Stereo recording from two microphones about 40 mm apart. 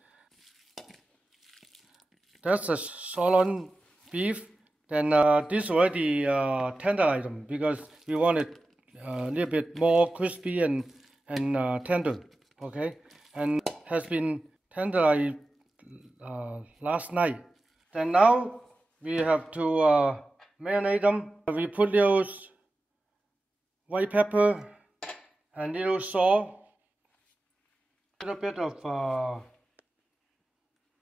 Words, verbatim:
That's a sirloin beef. Then uh, this already uh, tender item because we want it a uh, little bit more crispy and and uh, tender. Okay, and has been tenderized uh, last night. Then now we have to uh, marinate them. We put little white pepper and little salt, a little bit of uh,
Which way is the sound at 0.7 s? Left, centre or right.
Centre.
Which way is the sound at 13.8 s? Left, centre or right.
Right.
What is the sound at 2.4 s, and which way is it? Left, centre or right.
Speech, right.